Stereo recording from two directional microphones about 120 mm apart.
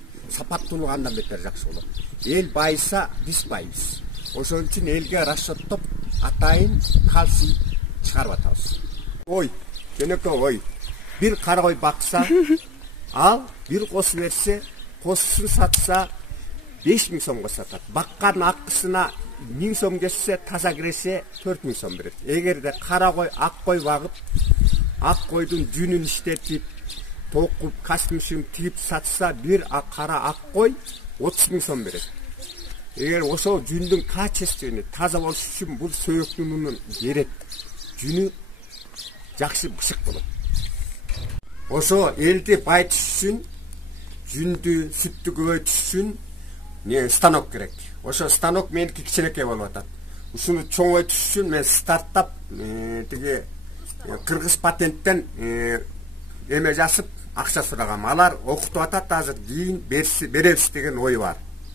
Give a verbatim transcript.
сапаттуулганда бетер жакшы болот. Эл байса биз байбыз. Ошон үчүн элге расчеттоп атайын калций чыгарып атабыз. Ой, жөнөкөй ой. Бир кара кой бакса, ал бир кос берсе, косун сатса беш миң сомго сатат. Баккан акысына миң сом кетсе, таза киресе төрт миң сом берет. Эгерде кара кой, ак кой багып, ак койдун жүнүн иштетип, токуп, касмышын тип сатса, бир кара ак кой отуз миң сом берет. Эгер ошо жүндүн качествону таза болуш үчүн бул сөөктүн унун берет. Жүнү жакшы бышык болот. Ошо элди байтыш үчүн жүндү, сүттү көбөйтүш үчүн не станок керек. Ошо станок меники кичинекей болуп атат. Ушуну чоңойтуш үчүн мен стартап тиги кыргыз патенттен эме жасып акча сурагам. Алар окутуп атат азыр, кийин беребиз деген ой бар.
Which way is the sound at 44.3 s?
20° right (ahead or behind).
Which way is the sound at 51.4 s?
20° right (ahead or behind).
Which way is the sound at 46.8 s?
5° right (ahead or behind).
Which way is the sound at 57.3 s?
20° right (ahead or behind).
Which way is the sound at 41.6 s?
25° right (ahead or behind).